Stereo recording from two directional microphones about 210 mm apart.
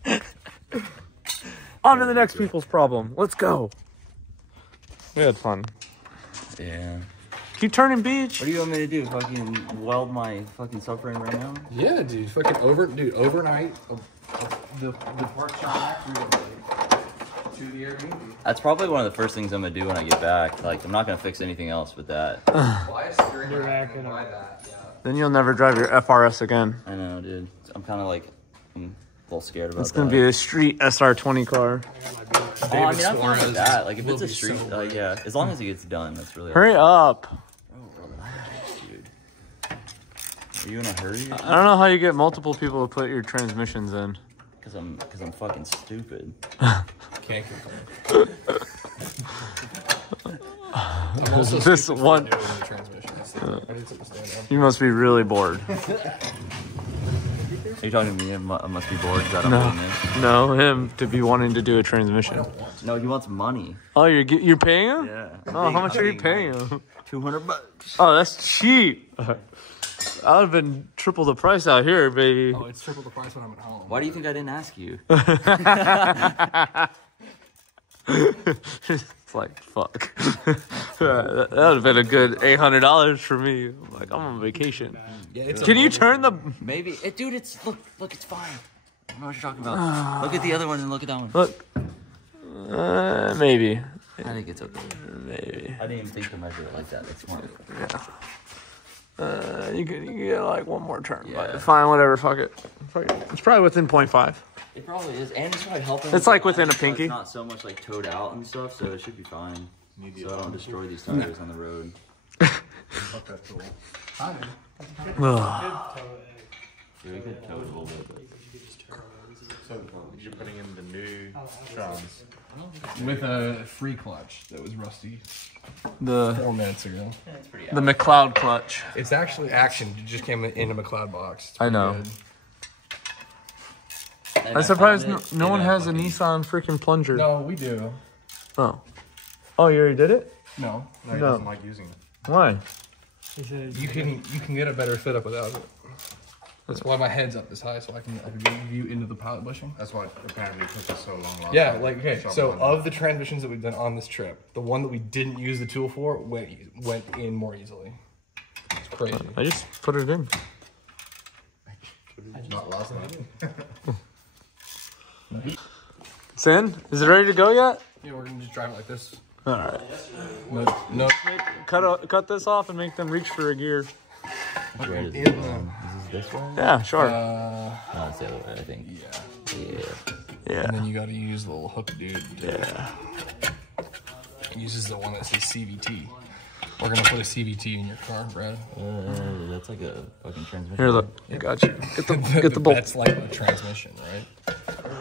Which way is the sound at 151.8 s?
55° left (ahead or behind).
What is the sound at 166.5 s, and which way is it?
Speech, 25° left (ahead or behind).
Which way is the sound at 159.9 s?
20° left (ahead or behind).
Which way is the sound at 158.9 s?
35° left (ahead or behind).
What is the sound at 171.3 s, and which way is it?
Speech, 30° left (ahead or behind).